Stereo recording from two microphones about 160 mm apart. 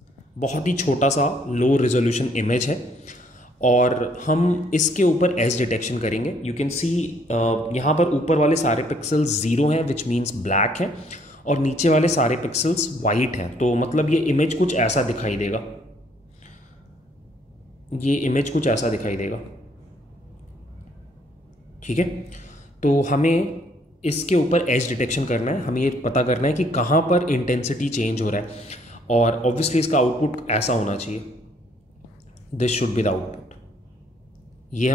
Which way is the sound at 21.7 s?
50° left (ahead or behind).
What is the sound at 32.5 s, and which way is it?
Speech, 45° left (ahead or behind).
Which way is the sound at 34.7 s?
50° left (ahead or behind).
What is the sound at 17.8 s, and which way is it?
Speech, 50° left (ahead or behind).